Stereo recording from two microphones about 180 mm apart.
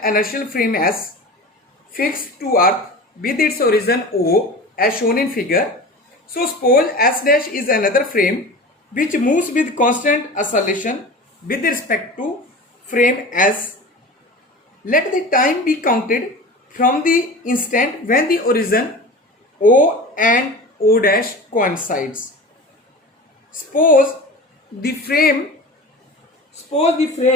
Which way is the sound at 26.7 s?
35° left (ahead or behind).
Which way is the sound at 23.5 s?
50° left (ahead or behind).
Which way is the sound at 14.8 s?
50° left (ahead or behind).